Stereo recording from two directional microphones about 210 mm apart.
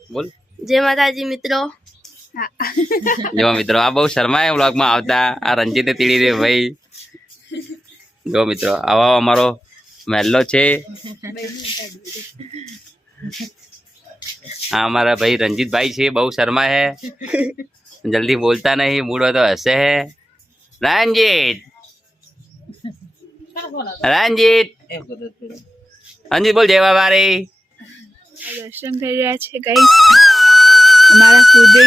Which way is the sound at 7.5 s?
55° left (ahead or behind).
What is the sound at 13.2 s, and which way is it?
Speech, 10° left (ahead or behind).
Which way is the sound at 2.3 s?
45° left (ahead or behind).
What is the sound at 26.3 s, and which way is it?
Speech, centre (ahead or behind).